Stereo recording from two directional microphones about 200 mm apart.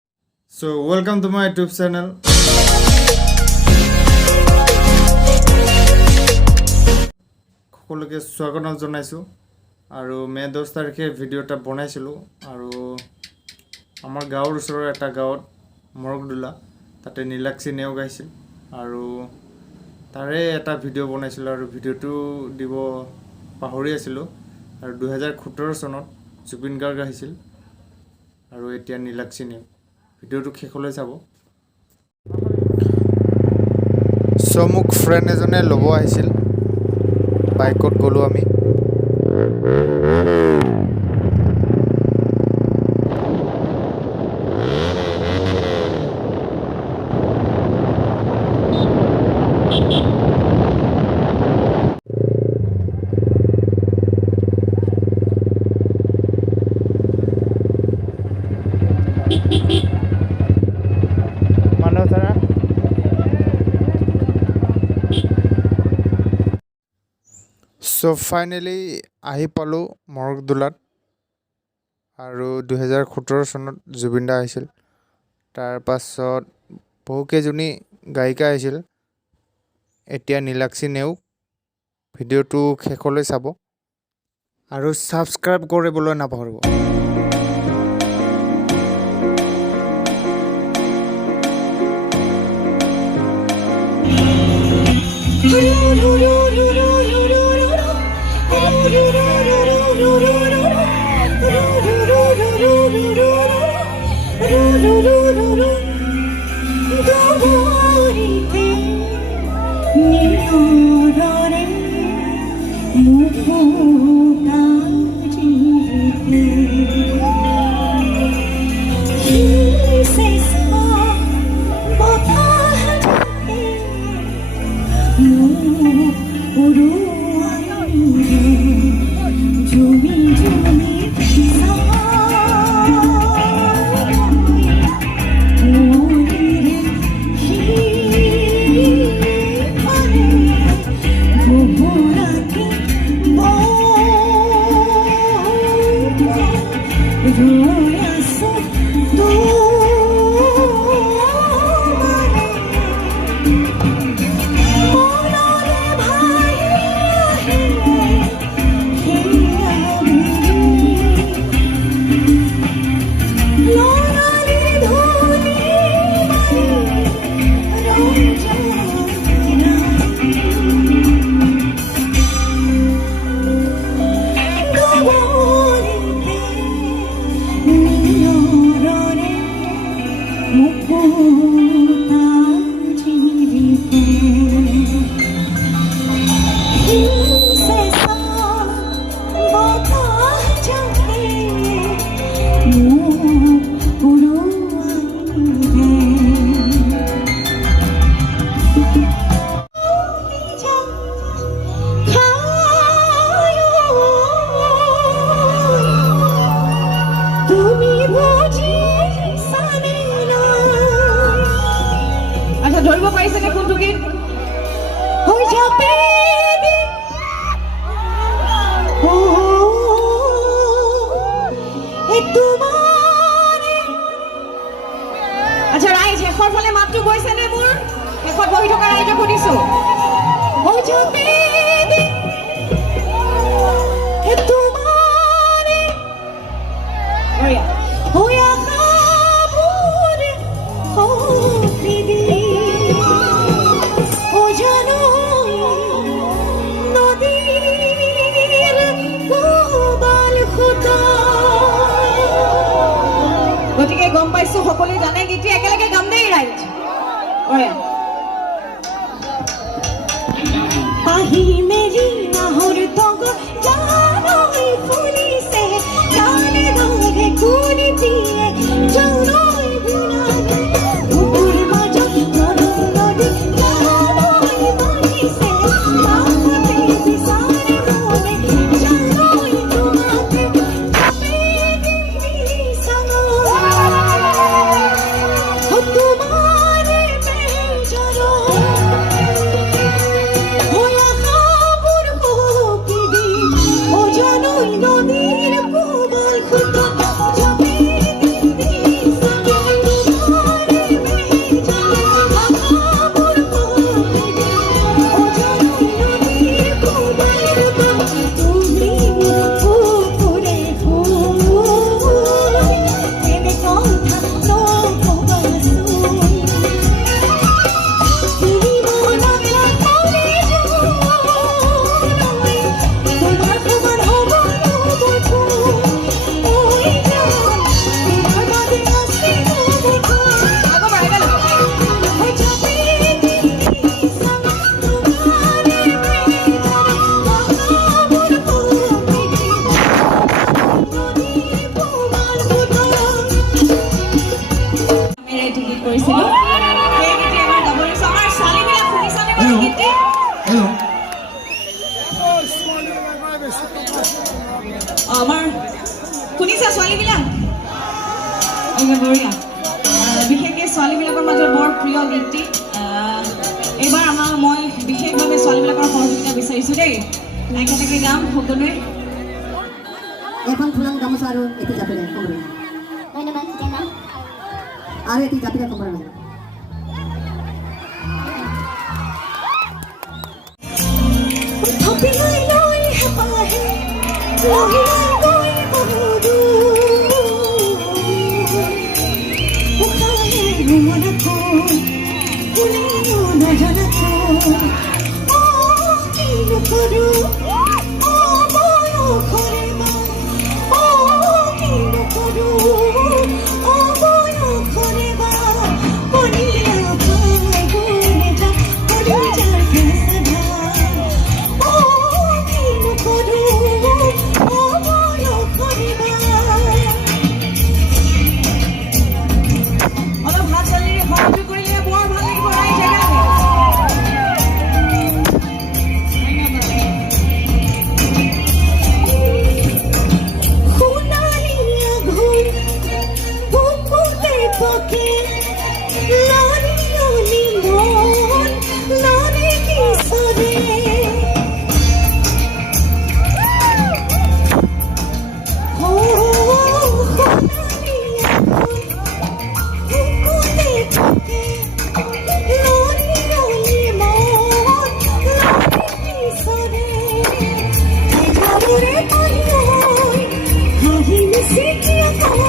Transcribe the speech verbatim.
So welcome to my YouTube channel. সকলোকে স্বাগতম জনাইছোঁ আৰু মে দহ তাৰিখে ভিডিঅ'টা বনাইছিলোঁ আৰু আমাৰ গাঁৱৰ ওচৰৰ এটা গাঁৱত মৰগদুলা তাতে নীলাক্ষী নেওগ গাইছিল আৰু তাৰে এটা ভিডিঅ' বনাইছিলোঁ আৰু ভিডিঅ'টো দিব পাহৰি আছিলোঁ আৰু দুই হাজাৰ সোতৰ চনত জুবিন গাৰ্গ আহিছিল আৰু এতিয়া নীলাক্ষী নেওগ ভিডিঅ'টো শেষলৈ চাব। চ' মোক ফ্ৰেণ্ড এজনে ল'ব আহিছিল, বাইকত গ'লোঁ আমি। চ' ফাইনেলি আহি পালোঁ মৰগদুলাত আৰু দুহেজাৰ সোতৰ চনত জুবিন দা আহিছিল। তাৰ পাছত বহুকেইজনী গায়িকা আহিছিল। এতিয়া নীলাক্ষী নেওগ ভিডিঅ'টো শেষলৈ চাব আৰু ছাবস্ক্ৰাইব কৰিবলৈ নাপাহৰিব। ধৰিব পাৰিছে নে কোনটো গীত? হৈ যাবে ও এ তোমাৰ। আচ্ছা ৰাইজ শেষৰ ফালে মাতটো গৈছে নে? মোৰ শেষত বহি থকা ৰাইজক সুধিছো। হৈ যাবে এ তোমাৰ होया काबूर खौफ दिल ओ जानो नदीर गोबाल खुदा গতিকে গম পাইছো সকলে জানে গীতি একেলগে গাম দেই রাইট ওয়া আহি মেরি নাহর তগ জানোই পুলিশে জানে দোগে কুনি দিয়ে জানোই বিনারে উপর মাঝে নরম নদী জানোই পুলিশে মাথে বিসারে মনে জানোই তোমাকে আপে দিলি সানো ও তোমারে বেজরো নদীর কোমল খুঁটা যাবে দিদি সঙ্গে তোমারে বেজালে আকাবুর কোকিদি ও জানো নদীর কোমল খুঁটা তুমি ফুলে ফুল এনে কথা তো কবাসু তুমি মনা করে যাও তোমার তোমার হবো আমার শুনিছা ছোৱালীবিলাক বঢ়িয়া বিশেষকৈ ছোৱালীবিলাকৰ মাজত বৰ প্ৰিয় গীতটি এইবাৰ আমাৰ মই বিশেষভাৱে ছোৱালীবিলাকৰ সহযোগিতা বিচাৰিছোঁ দেই একেলগে গাম সকলোৱে এখন ফুলাম গামোচা আৰু এটি জাপিৰে ধন্যবাদ আৰু এটি জাপিৰে খবৰ নাই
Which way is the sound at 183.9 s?
35° left (ahead or behind).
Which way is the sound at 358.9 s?
30° left (ahead or behind).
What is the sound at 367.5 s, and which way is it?
A woman's voice, 30° left (ahead or behind).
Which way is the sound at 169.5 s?
35° left (ahead or behind).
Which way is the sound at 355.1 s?
30° left (ahead or behind).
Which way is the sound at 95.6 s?
30° left (ahead or behind).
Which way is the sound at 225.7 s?
35° left (ahead or behind).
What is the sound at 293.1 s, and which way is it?
Music, 35° left (ahead or behind).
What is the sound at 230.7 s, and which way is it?
Music, 35° left (ahead or behind).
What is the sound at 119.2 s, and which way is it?
Music, 35° left (ahead or behind).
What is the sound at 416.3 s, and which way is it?
Music, 35° left (ahead or behind).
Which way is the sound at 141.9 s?
35° left (ahead or behind).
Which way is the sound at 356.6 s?
30° left (ahead or behind).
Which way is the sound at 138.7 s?
35° left (ahead or behind).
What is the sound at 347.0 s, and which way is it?
Music, 35° left (ahead or behind).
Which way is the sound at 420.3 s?
30° left (ahead or behind).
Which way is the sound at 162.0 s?
30° left (ahead or behind).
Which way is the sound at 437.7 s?
35° left (ahead or behind).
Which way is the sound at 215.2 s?
35° left (ahead or behind).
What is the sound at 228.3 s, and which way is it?
Chatter, 35° left (ahead or behind).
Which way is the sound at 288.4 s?
35° left (ahead or behind).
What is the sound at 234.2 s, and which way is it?
Music, 35° left (ahead or behind).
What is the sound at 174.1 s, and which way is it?
Music, 35° left (ahead or behind).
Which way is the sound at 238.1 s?
35° left (ahead or behind).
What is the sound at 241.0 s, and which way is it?
Music, 35° left (ahead or behind).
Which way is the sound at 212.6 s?
35° left (ahead or behind).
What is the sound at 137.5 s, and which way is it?
Music, 35° left (ahead or behind).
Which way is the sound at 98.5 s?
30° left (ahead or behind).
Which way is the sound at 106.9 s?
35° left (ahead or behind).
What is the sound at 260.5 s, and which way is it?
Music, 35° left (ahead or behind).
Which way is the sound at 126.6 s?
35° left (ahead or behind).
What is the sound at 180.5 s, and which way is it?
Music, 35° left (ahead or behind).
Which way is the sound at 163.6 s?
35° left (ahead or behind).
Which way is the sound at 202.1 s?
35° left (ahead or behind).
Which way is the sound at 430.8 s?
30° left (ahead or behind).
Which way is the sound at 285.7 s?
35° left (ahead or behind).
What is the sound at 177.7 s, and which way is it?
Music, 35° left (ahead or behind).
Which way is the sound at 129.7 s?
35° left (ahead or behind).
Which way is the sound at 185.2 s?
35° left (ahead or behind).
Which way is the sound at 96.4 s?
50° left (ahead or behind).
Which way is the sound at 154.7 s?
35° left (ahead or behind).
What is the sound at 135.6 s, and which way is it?
Music, 35° left (ahead or behind).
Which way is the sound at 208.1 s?
35° left (ahead or behind).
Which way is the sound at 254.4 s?
30° left (ahead or behind).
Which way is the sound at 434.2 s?
35° left (ahead or behind).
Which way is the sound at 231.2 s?
35° left (ahead or behind).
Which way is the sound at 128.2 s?
35° left (ahead or behind).